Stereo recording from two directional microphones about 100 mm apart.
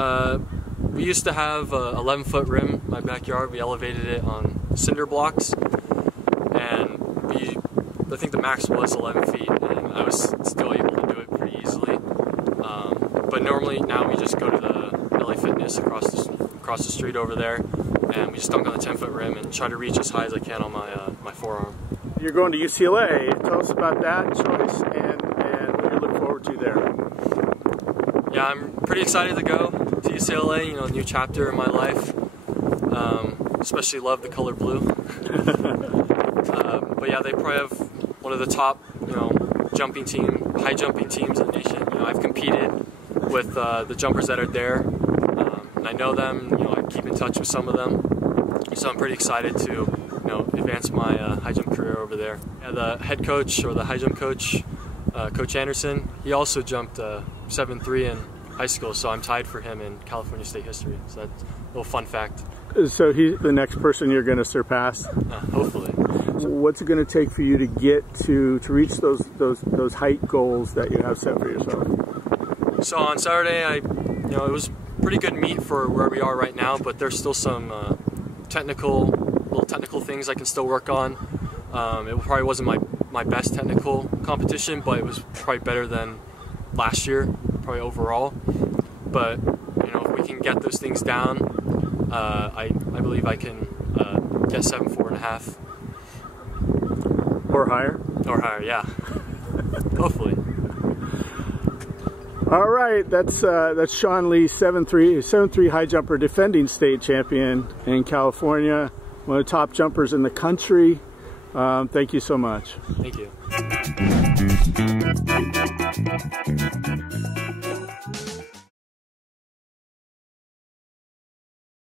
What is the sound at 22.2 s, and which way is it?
Speech, 20° left (ahead or behind).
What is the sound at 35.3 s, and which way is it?
Speech, 15° left (ahead or behind).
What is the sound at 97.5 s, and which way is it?
Speech, 20° left (ahead or behind).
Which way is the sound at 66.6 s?
25° left (ahead or behind).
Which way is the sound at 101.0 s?
15° left (ahead or behind).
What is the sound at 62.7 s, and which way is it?
Speech, 15° left (ahead or behind).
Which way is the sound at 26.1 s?
15° left (ahead or behind).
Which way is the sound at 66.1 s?
15° left (ahead or behind).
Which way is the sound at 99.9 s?
Centre (ahead or behind).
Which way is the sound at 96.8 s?
70° right (ahead or behind).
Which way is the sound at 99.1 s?
20° left (ahead or behind).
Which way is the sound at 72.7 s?
Centre (ahead or behind).